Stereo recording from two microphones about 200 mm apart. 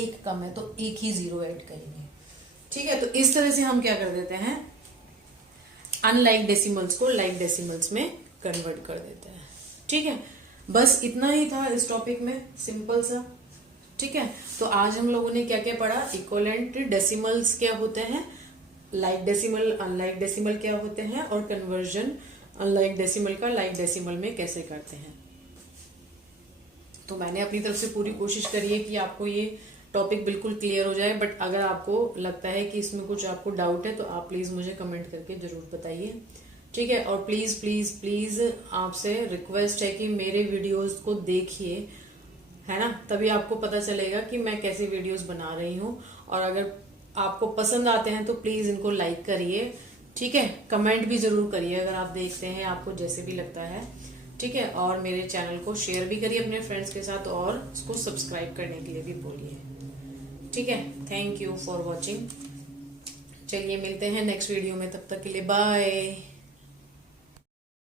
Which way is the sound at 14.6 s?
45° right (ahead or behind).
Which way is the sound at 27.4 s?
45° right (ahead or behind).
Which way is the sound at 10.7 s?
45° right (ahead or behind).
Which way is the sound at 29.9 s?
40° right (ahead or behind).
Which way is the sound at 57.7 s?
40° right (ahead or behind).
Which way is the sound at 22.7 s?
40° right (ahead or behind).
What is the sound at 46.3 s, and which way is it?
Speech, 35° right (ahead or behind).